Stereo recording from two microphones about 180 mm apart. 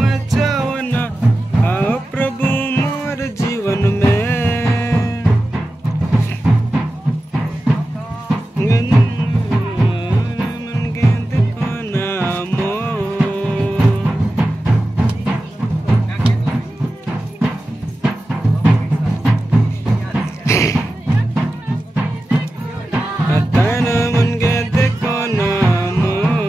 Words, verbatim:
बचावना आओ प्रभु मोर जीवन में।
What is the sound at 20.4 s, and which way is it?
Horse, 15° left (ahead or behind).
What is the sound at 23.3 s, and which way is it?
Music, 15° left (ahead or behind).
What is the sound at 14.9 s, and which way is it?
Music, 5° right (ahead or behind).